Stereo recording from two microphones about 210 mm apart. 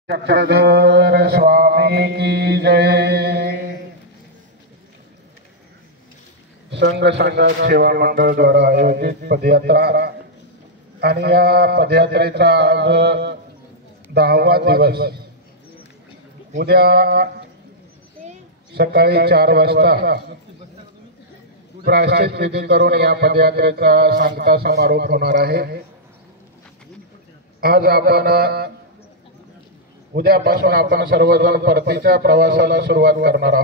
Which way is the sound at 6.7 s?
55° right (ahead or behind).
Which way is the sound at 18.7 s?
50° right (ahead or behind).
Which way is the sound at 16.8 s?
45° right (ahead or behind).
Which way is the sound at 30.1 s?
50° right (ahead or behind).